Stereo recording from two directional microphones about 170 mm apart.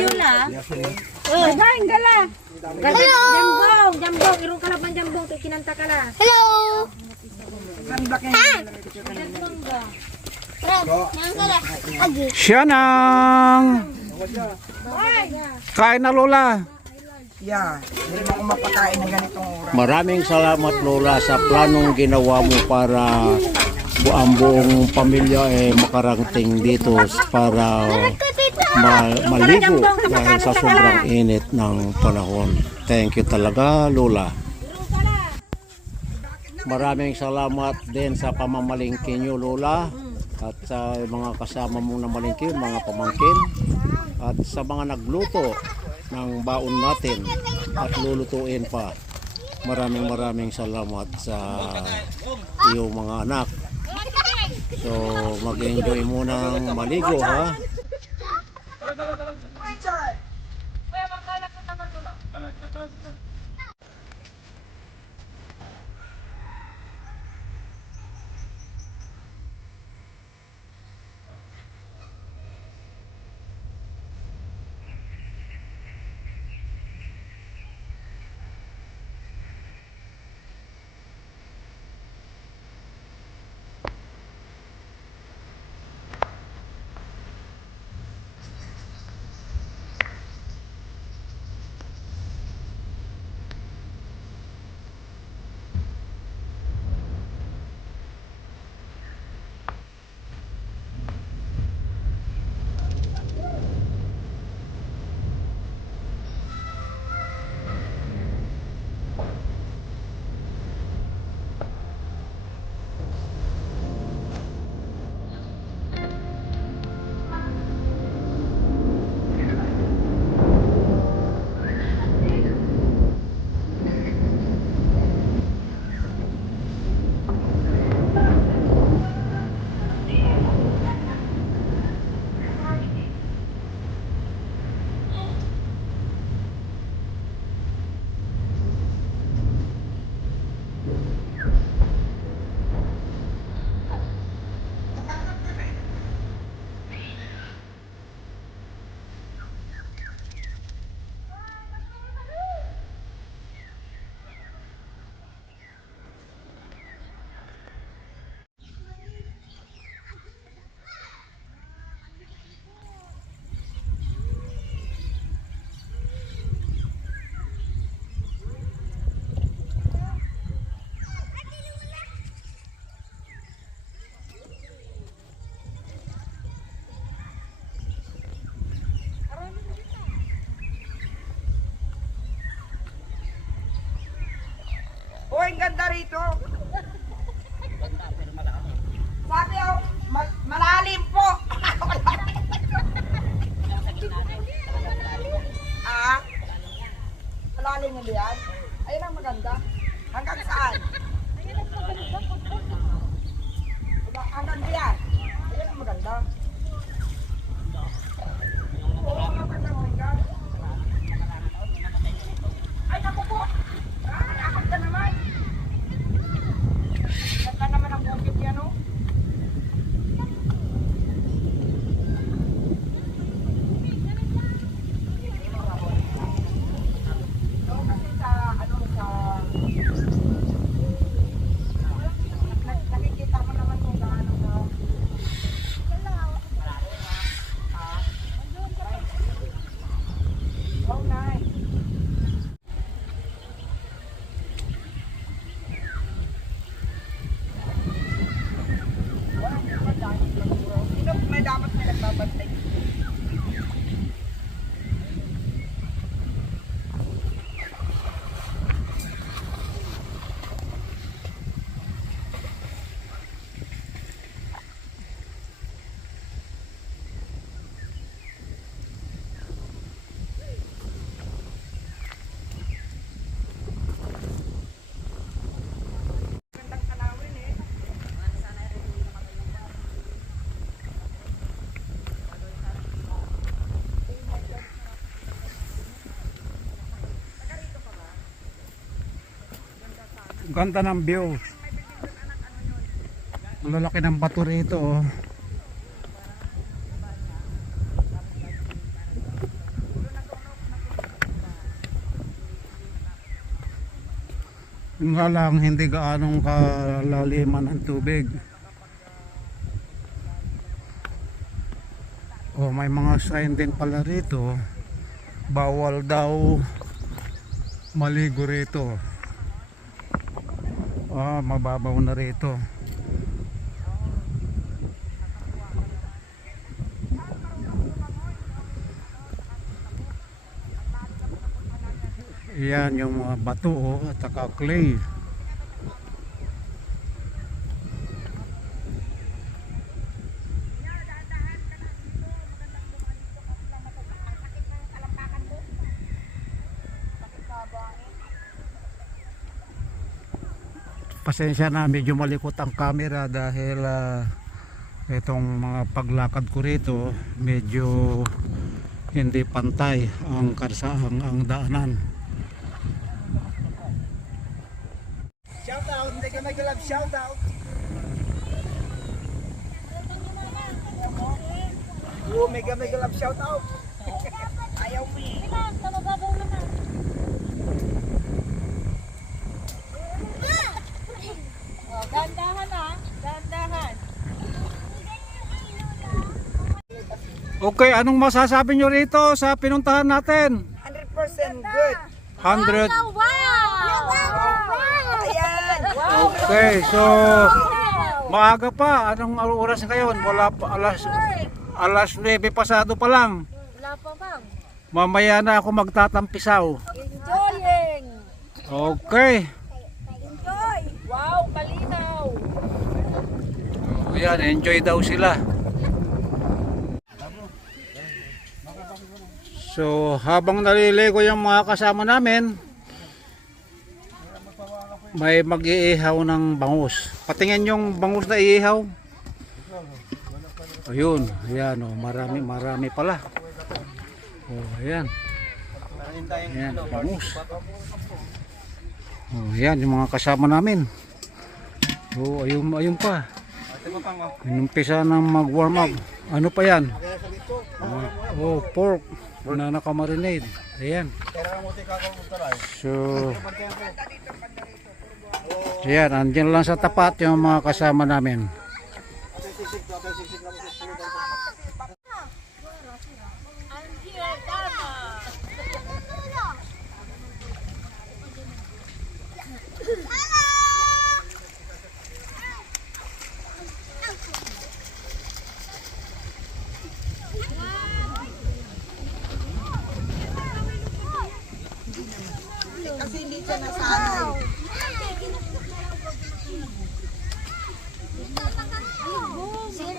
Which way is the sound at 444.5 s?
5° right (ahead or behind).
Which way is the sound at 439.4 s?
5° right (ahead or behind).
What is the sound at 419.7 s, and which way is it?
Speech, 5° left (ahead or behind).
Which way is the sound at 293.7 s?
20° right (ahead or behind).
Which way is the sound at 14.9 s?
30° left (ahead or behind).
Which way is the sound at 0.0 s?
40° right (ahead or behind).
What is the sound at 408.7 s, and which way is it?
Speech, centre (ahead or behind).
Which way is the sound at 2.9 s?
15° right (ahead or behind).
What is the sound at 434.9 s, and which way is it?
Speech, centre (ahead or behind).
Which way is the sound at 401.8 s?
5° right (ahead or behind).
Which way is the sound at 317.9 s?
5° right (ahead or behind).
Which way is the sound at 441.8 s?
25° right (ahead or behind).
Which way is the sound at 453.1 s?
10° left (ahead or behind).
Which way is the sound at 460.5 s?
Centre (ahead or behind).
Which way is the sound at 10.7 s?
30° left (ahead or behind).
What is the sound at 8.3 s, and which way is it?
A child's voice, 10° right (ahead or behind).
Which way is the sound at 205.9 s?
Centre (ahead or behind).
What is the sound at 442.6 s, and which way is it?
Speech, 10° right (ahead or behind).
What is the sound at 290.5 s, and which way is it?
Speech, 10° right (ahead or behind).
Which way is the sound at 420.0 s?
5° left (ahead or behind).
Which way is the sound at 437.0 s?
5° right (ahead or behind).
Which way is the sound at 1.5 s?
50° right (ahead or behind).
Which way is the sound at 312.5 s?
20° right (ahead or behind).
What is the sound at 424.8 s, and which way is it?
Speech, 5° left (ahead or behind).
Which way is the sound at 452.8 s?
Centre (ahead or behind).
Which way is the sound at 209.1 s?
Centre (ahead or behind).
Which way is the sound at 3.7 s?
50° left (ahead or behind).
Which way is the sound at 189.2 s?
5° right (ahead or behind).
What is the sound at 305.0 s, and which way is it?
A man's voice, 20° right (ahead or behind).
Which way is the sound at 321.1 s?
15° right (ahead or behind).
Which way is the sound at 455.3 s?
40° left (ahead or behind).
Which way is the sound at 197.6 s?
Centre (ahead or behind).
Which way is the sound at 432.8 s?
5° left (ahead or behind).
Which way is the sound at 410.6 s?
20° left (ahead or behind).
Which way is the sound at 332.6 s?
10° right (ahead or behind).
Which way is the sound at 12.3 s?
Centre (ahead or behind).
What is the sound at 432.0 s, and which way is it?
A man's voice, 15° left (ahead or behind).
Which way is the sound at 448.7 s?
5° left (ahead or behind).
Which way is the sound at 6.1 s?
20° left (ahead or behind).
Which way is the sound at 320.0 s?
25° left (ahead or behind).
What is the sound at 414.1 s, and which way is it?
Speech, centre (ahead or behind).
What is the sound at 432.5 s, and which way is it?
Speech, 25° left (ahead or behind).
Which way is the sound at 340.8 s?
75° right (ahead or behind).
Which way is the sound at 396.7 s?
Centre (ahead or behind).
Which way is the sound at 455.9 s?
5° right (ahead or behind).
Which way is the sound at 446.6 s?
Centre (ahead or behind).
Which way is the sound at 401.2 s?
5° left (ahead or behind).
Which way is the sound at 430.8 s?
Centre (ahead or behind).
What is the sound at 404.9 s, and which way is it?
Speech, 5° right (ahead or behind).